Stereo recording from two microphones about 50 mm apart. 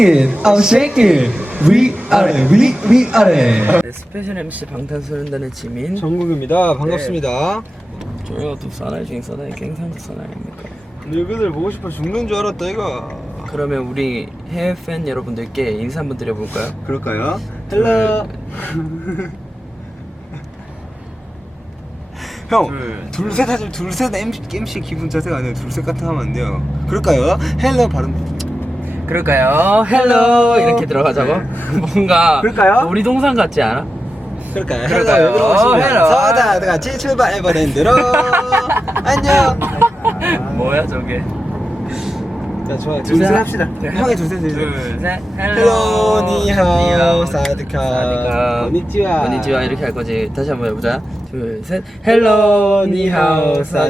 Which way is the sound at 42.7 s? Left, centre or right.
Left.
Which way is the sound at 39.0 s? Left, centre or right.
Centre.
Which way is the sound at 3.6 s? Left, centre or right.
Right.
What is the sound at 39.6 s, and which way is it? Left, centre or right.
Speech, right.